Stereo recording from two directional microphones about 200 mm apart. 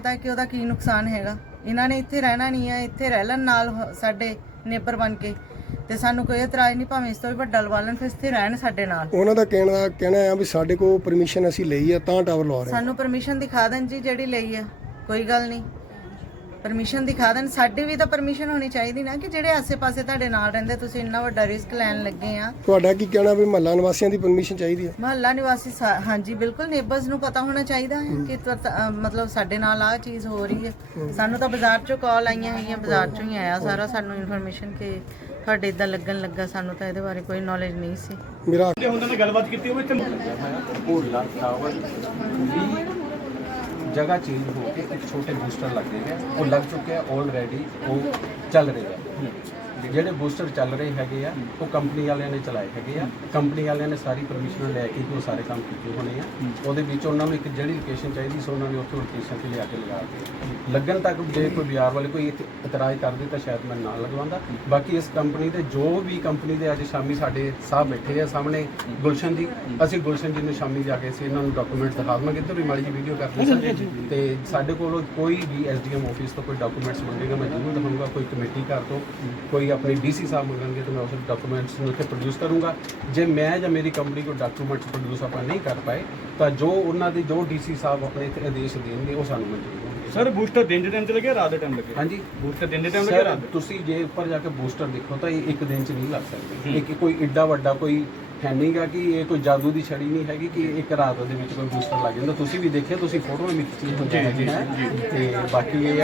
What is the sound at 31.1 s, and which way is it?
A woman's voice, 10° right (ahead or behind).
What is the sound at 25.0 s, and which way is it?
A woman's voice, 15° right (ahead or behind).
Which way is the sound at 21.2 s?
15° right (ahead or behind).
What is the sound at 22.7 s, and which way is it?
A woman's voice, centre (ahead or behind).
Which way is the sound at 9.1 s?
Centre (ahead or behind).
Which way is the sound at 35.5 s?
5° right (ahead or behind).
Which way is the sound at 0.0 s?
15° right (ahead or behind).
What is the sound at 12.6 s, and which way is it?
A woman's voice, 15° right (ahead or behind).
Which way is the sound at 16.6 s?
15° right (ahead or behind).